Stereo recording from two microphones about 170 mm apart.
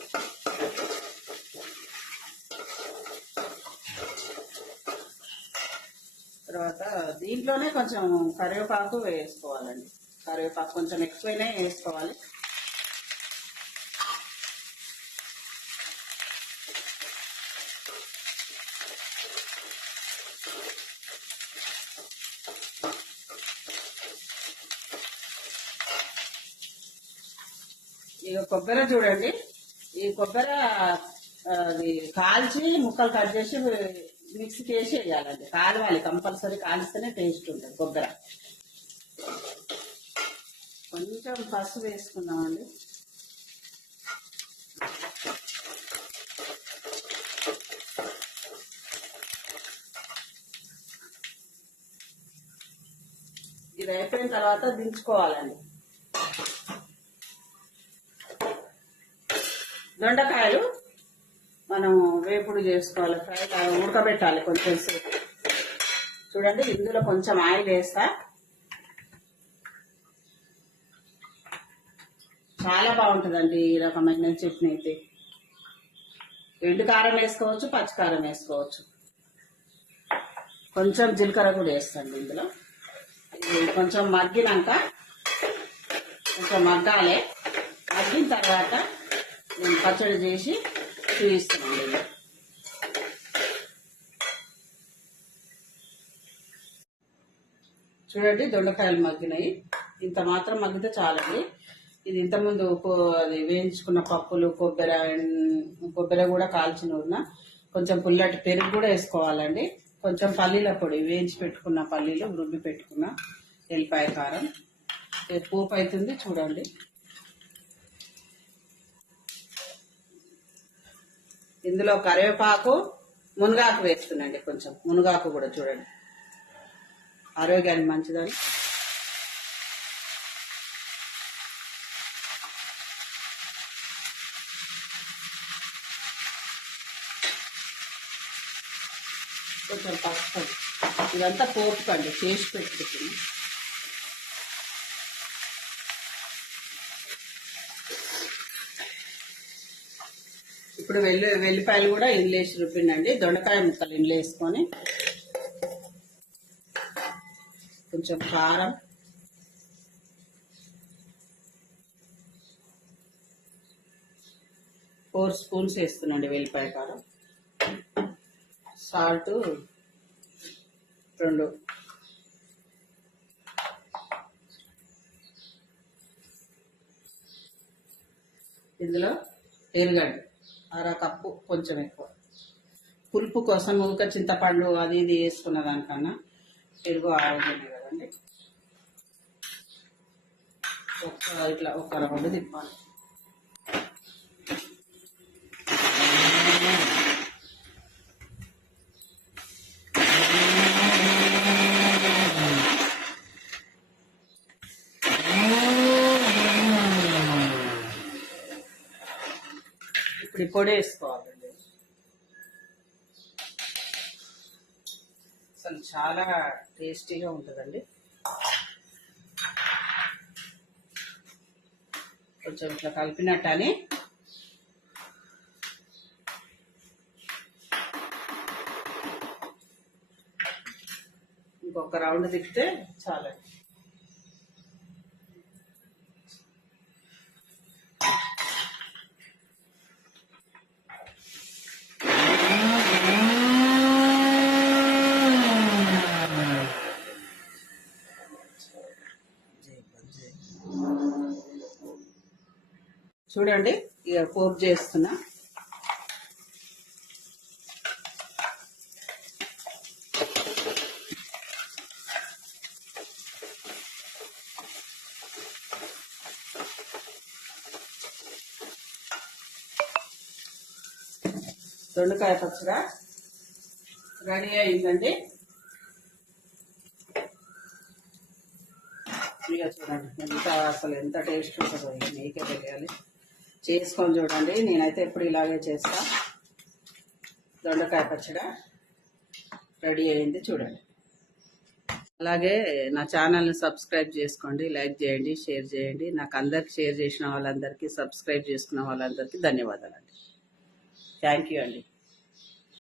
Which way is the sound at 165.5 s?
35° left (ahead or behind).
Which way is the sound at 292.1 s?
Centre (ahead or behind).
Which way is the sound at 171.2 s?
25° left (ahead or behind).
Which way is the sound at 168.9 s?
30° left (ahead or behind).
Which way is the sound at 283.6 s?
20° left (ahead or behind).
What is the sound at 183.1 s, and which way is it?
Speech, 25° left (ahead or behind).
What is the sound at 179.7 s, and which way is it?
Speech, 30° left (ahead or behind).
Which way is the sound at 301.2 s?
Centre (ahead or behind).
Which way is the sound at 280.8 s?
15° left (ahead or behind).